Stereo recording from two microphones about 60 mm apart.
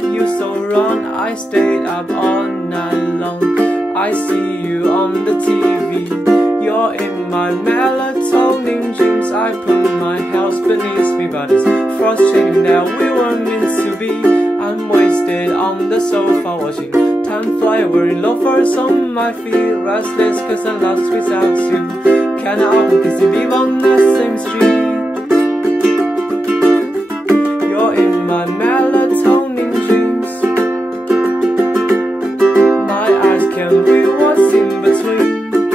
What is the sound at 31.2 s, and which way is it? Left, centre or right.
Music, right.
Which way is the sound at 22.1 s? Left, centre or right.
Centre.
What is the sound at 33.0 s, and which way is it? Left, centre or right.
Music, left.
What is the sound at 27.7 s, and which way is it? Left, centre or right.
Music, centre.